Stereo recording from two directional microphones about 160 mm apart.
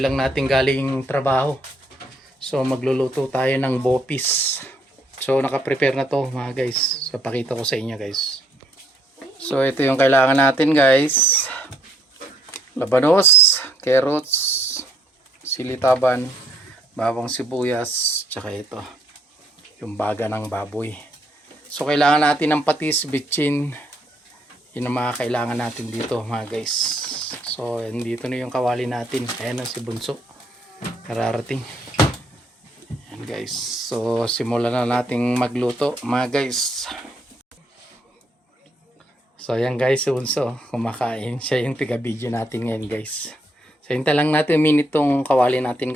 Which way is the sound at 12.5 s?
15° left (ahead or behind).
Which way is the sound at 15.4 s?
15° left (ahead or behind).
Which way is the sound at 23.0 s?
10° left (ahead or behind).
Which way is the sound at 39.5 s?
5° left (ahead or behind).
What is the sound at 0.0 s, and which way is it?
Speech, centre (ahead or behind).